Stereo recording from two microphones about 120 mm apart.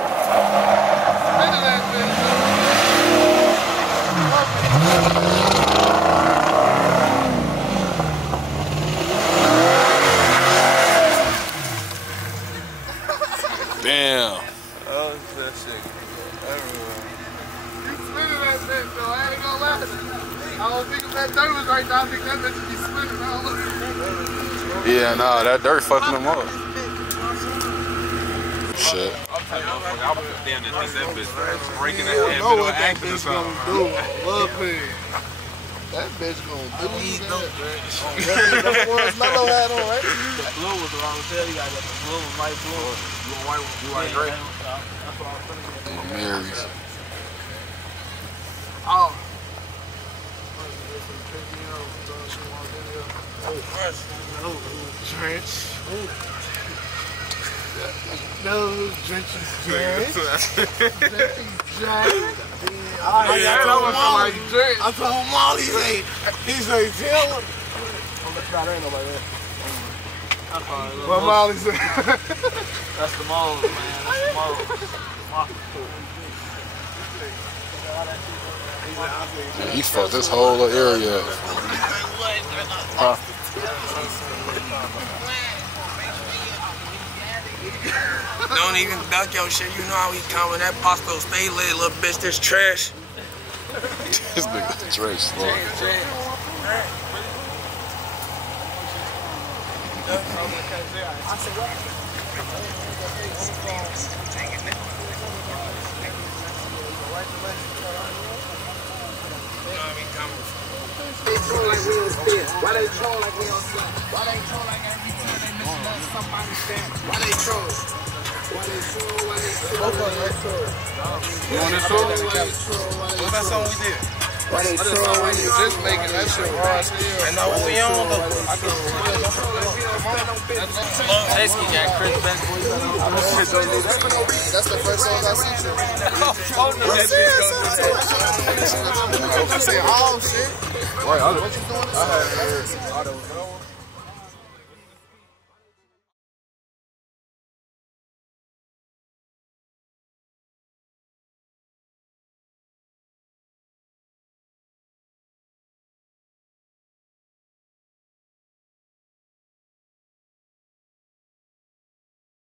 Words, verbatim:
Damn. Oh, that shit everywhere. You spinning that bitch though, I ain't gonna lie. I was thinking that dirt was right now, I think that bitch would be spinning. I don't look. Yeah, nah, that dirt fucking them up. Shit. I'm telling you, I was down there thinking that bitch breaking that head middle of acting or something. Love me. That bitch gonna do that, man. That's the one Mellow had on, right? The blue was what I was telling you guys. The blue was light blue. You want white, you white gray? That's what I was telling you. Mary's. Oh. Trench. Nose drenching drench. Drenching I, yeah, I told Molly. I told Molly, he say, he say, tell him. Nah, there ain't nobody there. That's all. What Molly said? That's the moles, man. That's the moles. Yeah, he fucked this whole little area up. Huh? Don't even duck your shit. You know how he coming. That Bosco stay lit, little bitch. This trash. This nigga trash slow. They troll like we don't see it. Why they troll like we don't see it? Why they troll like every time they miss somebody stand? Why they troll? Why they troll? Why they troll? Why they troll? You want this song? What's that song we did? Why they troll? Why they just making that shit raw still? And now we on though. I can Tasky got Chris back. That's the first song I see. You say all shit. Right, what you doing? I had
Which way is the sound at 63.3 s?
15° right (ahead or behind).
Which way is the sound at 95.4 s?
20° left (ahead or behind).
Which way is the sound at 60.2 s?
25° right (ahead or behind).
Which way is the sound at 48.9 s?
Centre (ahead or behind).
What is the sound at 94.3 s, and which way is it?
Speech, centre (ahead or behind).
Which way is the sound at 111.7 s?
30° right (ahead or behind).